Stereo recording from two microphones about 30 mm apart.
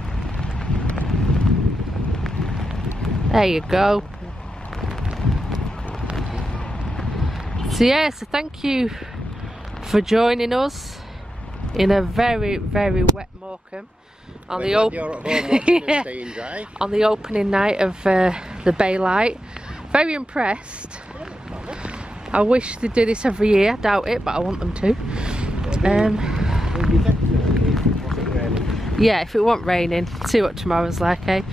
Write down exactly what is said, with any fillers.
There you go. So yeah, so thank you for joining us in a very, very wet Morecambe on the, op yeah. on the opening night of uh, the Baylight. Very impressed. I wish they do this every year. I doubt it, but I want them to. Um, yeah, if it wasn't raining. See what tomorrow's like, eh?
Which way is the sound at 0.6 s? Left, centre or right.
Left.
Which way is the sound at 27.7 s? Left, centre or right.
Centre.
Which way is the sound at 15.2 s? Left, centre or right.
Right.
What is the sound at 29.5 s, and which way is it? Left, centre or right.
Speech, centre.